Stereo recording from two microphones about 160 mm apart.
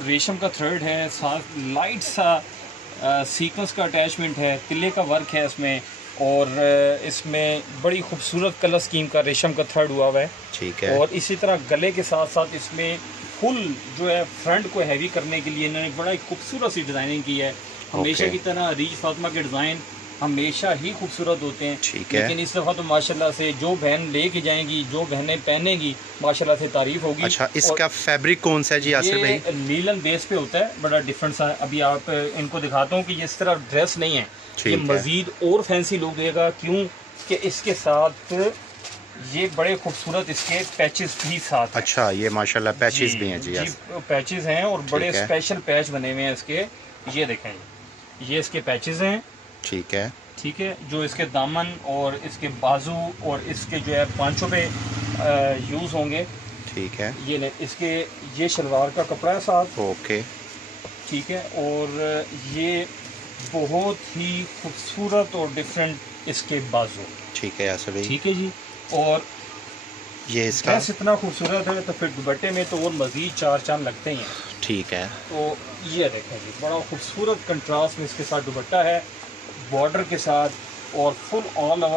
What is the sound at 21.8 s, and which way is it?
Speech, 5° left (ahead or behind).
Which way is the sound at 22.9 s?
45° left (ahead or behind).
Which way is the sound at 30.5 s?
40° left (ahead or behind).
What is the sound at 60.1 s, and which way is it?
Speech, centre (ahead or behind).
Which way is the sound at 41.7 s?
15° left (ahead or behind).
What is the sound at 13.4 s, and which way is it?
Speech, 45° left (ahead or behind).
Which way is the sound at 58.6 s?
20° left (ahead or behind).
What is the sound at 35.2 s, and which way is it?
Speech, 40° right (ahead or behind).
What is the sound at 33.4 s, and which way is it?
Speech, 25° right (ahead or behind).